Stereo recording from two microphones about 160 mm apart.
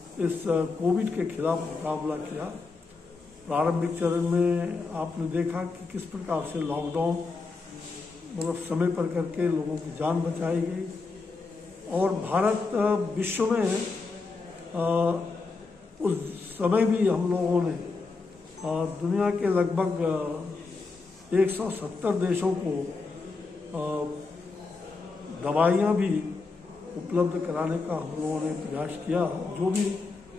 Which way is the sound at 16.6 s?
10° right (ahead or behind).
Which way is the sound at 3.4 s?
5° right (ahead or behind).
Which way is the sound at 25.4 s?
10° right (ahead or behind).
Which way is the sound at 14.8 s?
10° right (ahead or behind).